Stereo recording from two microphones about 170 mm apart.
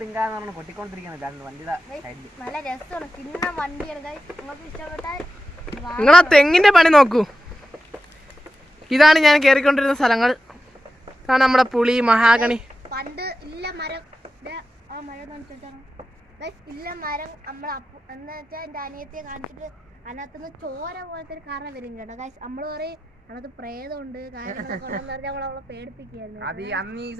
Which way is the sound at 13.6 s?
75° right (ahead or behind).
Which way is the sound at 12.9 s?
70° right (ahead or behind).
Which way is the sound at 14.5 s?
80° right.